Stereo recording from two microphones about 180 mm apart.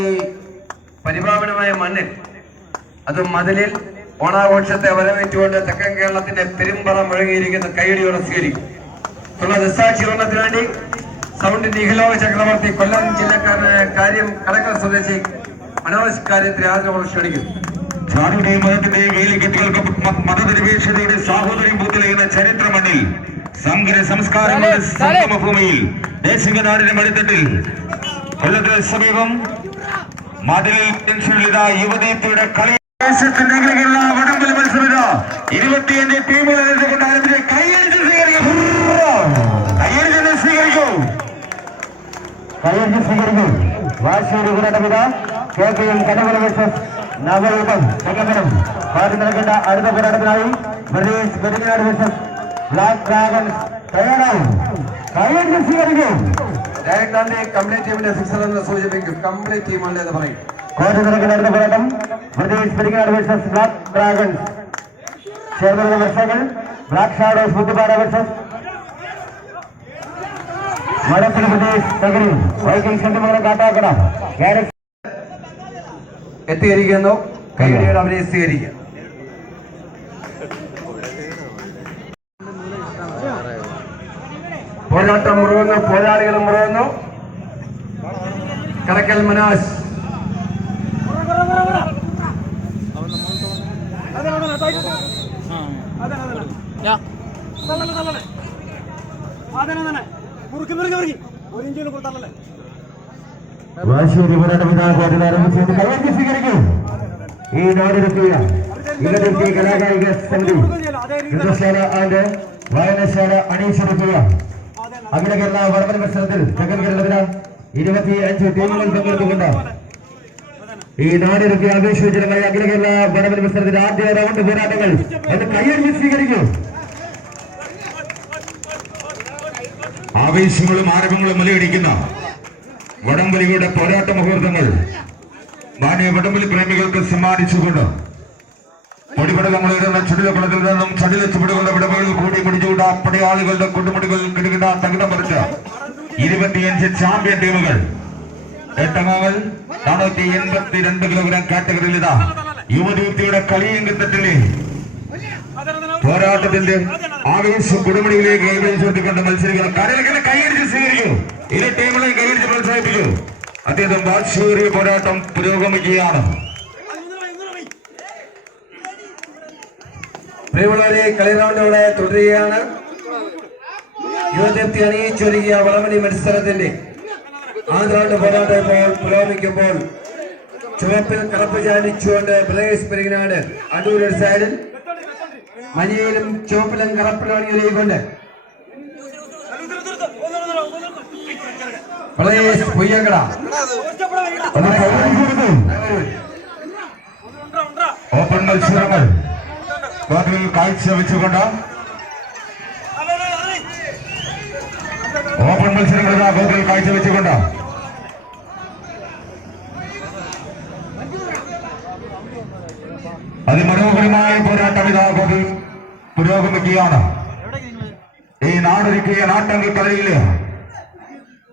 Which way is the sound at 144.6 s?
35° right (ahead or behind).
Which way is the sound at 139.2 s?
30° right (ahead or behind).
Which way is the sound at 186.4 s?
45° right (ahead or behind).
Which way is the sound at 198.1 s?
40° right (ahead or behind).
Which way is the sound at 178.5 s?
45° right (ahead or behind).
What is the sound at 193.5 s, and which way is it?
Speech, 5° right (ahead or behind).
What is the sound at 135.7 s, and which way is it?
A man's voice, 55° right (ahead or behind).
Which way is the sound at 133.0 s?
45° left (ahead or behind).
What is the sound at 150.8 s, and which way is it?
A man's voice, 35° right (ahead or behind).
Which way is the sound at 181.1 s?
45° right (ahead or behind).